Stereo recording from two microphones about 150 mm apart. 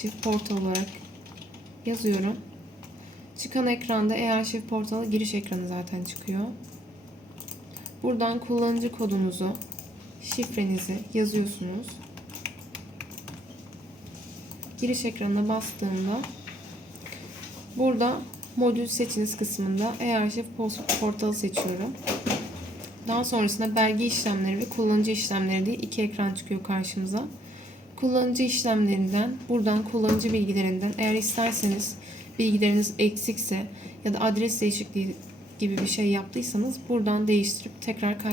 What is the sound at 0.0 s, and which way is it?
Speech, 70° right (ahead or behind).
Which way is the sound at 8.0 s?
55° right (ahead or behind).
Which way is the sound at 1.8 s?
60° right (ahead or behind).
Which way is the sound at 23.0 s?
55° right (ahead or behind).